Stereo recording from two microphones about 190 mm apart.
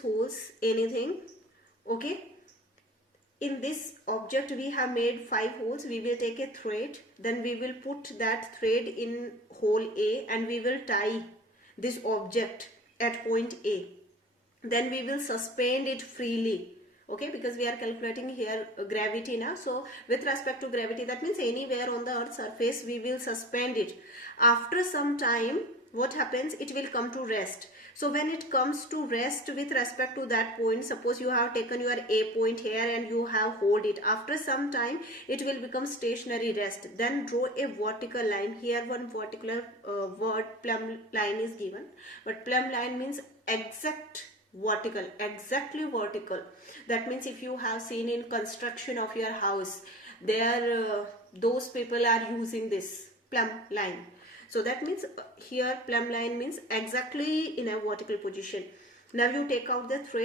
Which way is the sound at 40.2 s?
50° left (ahead or behind).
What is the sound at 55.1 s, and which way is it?
A woman's voice, 50° left (ahead or behind).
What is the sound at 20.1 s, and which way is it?
A woman's voice, 45° left (ahead or behind).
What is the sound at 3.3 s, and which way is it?
A woman's voice, 40° left (ahead or behind).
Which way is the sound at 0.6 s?
50° left (ahead or behind).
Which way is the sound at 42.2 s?
45° left (ahead or behind).